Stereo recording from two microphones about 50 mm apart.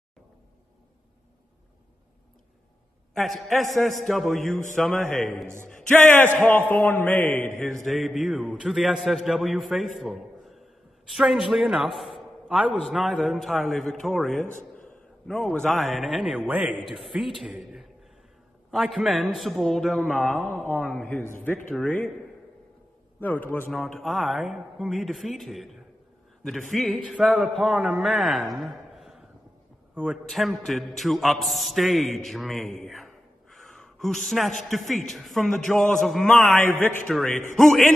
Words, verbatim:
At S S W Summer Haze, J S Hawthorne made his debut to the S S W faithful. Strangely enough, I was neither entirely victorious, nor was I in any way defeated. I commend Sebald Elmar on his victory, though it was not I whom he defeated. The defeat fell upon a man who attempted to upstage me, who snatched defeat from the jaws of my victory, who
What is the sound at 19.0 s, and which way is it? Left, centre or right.
A man's voice, centre.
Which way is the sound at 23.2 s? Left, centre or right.
Left.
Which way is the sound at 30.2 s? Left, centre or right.
Centre.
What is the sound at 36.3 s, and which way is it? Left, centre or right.
A man's voice, left.